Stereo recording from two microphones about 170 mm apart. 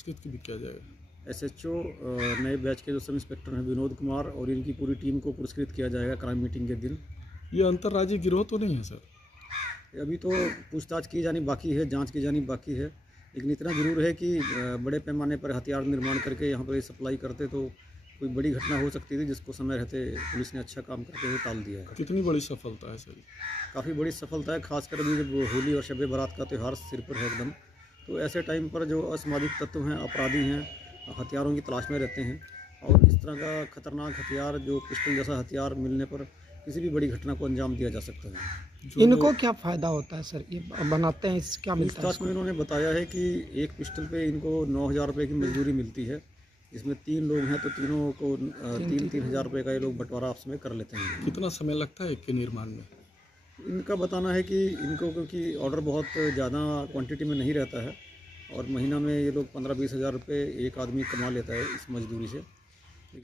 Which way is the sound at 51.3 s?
40° left (ahead or behind).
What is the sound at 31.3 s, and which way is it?
Speech, 5° left (ahead or behind).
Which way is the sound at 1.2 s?
5° left (ahead or behind).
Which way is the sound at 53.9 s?
5° left (ahead or behind).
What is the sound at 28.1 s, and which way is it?
Speech, 5° left (ahead or behind).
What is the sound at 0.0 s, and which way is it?
Speech, 40° left (ahead or behind).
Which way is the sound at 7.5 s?
40° left (ahead or behind).